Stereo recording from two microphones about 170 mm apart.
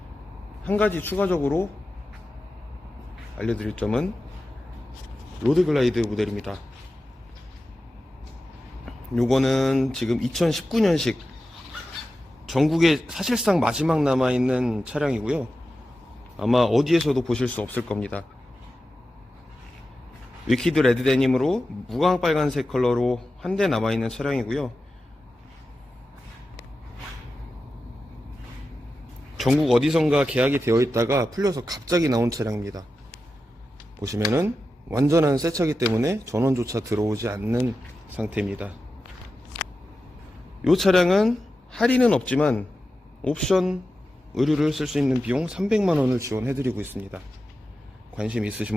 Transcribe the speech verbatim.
한 가지 추가적으로 알려드릴 점은 로드글라이드 모델입니다. 요거는 지금 이천십구 년식 전국에 사실상 마지막 남아있는 차량이고요. 아마 어디에서도 보실 수 없을 겁니다. 위키드 레드 데님으로 무광 빨간색 컬러로 한 대 남아있는 차량이고요. 전국 어디선가 계약이 되어 있다가 풀려서 갑자기 나온 차량입니다. 보시면은 완전한 새 차기 때문에 전원조차 들어오지 않는 상태입니다. 이 차량은 할인은 없지만 옵션 의류를 쓸 수 있는 비용 삼백만 원을 지원해드리고 있습니다. 관심 있으신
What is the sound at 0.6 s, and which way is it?
A man's voice, 10° left (ahead or behind).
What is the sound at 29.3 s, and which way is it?
A man's voice, centre (ahead or behind).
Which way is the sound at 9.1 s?
Centre (ahead or behind).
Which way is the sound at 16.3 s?
Centre (ahead or behind).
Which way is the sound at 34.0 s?
20° right (ahead or behind).